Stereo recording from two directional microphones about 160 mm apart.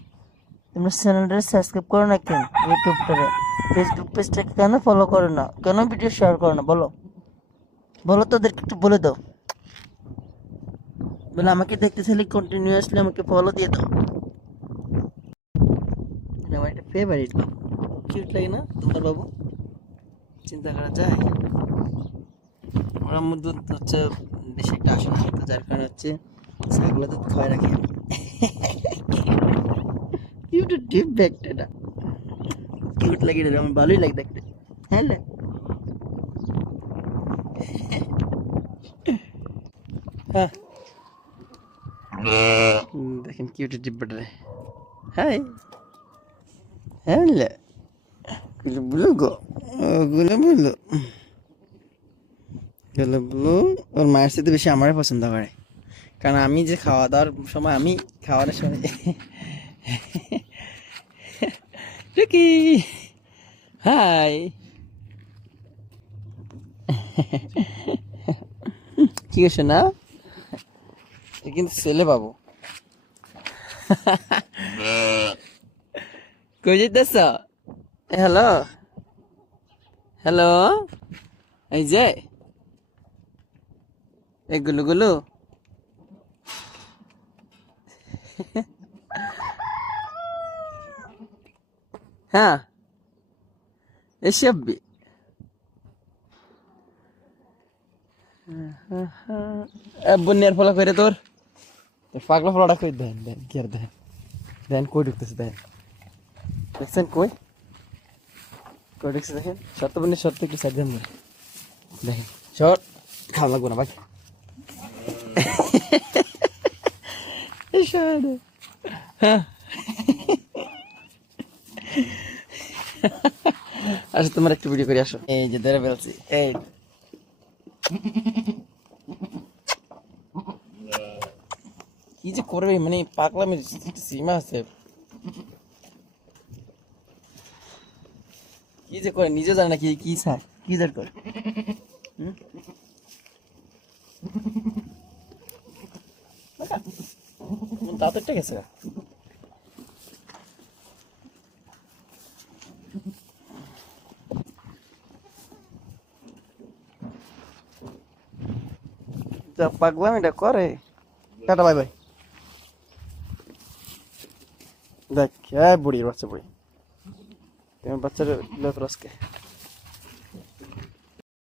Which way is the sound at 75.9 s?
90° left.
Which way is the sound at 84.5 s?
25° left (ahead or behind).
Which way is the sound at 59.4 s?
60° left (ahead or behind).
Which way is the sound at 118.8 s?
55° left (ahead or behind).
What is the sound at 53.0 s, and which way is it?
Speech, 90° left.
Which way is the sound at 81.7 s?
35° left (ahead or behind).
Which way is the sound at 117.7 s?
30° left (ahead or behind).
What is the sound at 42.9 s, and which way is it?
Speech, 10° left (ahead or behind).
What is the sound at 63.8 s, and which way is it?
Speech, 40° left (ahead or behind).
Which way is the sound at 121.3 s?
45° left (ahead or behind).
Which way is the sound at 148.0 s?
35° left (ahead or behind).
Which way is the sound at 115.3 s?
5° right (ahead or behind).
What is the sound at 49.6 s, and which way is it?
Speech, 65° left (ahead or behind).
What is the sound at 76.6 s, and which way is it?
Speech, 50° left (ahead or behind).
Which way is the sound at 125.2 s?
25° left (ahead or behind).